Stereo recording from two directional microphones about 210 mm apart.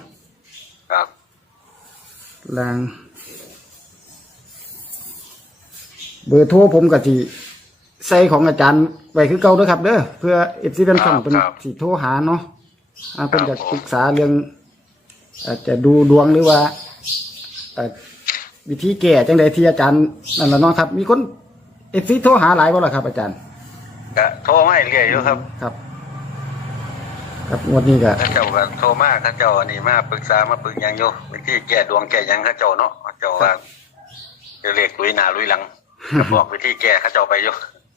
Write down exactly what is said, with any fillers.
ครับล่างเบอร์โทรผมกับที่ใส่ของอาจารย์ไว้คือเก่าด้วยครับเด้อเพื่อเอฟซีเป็นฝั่งเป็นสีโทรหาเนาะอ่าเป็นจะปรึกษาเรื่องอาจจะดูดวงหรือว่าวิธีแก้จังใดที่อาจารย์นั่นแหละเนาะครับมีคนเอฟซีโทรหาหลายบ่ล่ะครับอาจารย์ก็โทรมาเรื่อยอยู่ครับครับครับวันนี้ก็ข้าเจ้าก็โทรมาข้าเจ้าอันนี้มาปรึกษามาปรึกยังอยู่วิธีแก้ดวงแก้ยังข้าเจ้าเนาะข้าเจ้าว่าเรียกลุยหน้าลุยหลังบอกวิธีแก้ข้าเจ้าไปอยู่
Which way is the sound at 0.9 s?
45° left (ahead or behind).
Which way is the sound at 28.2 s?
45° left (ahead or behind).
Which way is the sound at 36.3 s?
40° left (ahead or behind).